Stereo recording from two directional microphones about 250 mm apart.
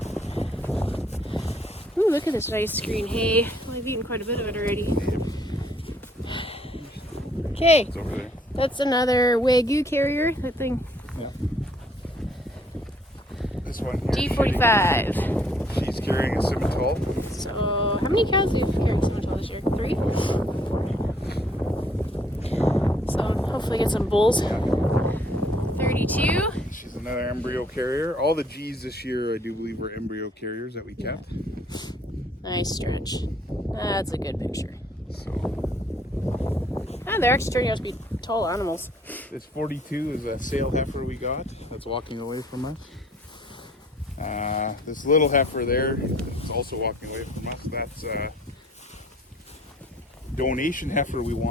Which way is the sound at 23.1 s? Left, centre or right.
Left.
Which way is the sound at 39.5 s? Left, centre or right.
Left.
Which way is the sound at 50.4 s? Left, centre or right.
Left.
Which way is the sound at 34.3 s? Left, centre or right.
Centre.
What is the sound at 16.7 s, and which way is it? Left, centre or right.
Speech, left.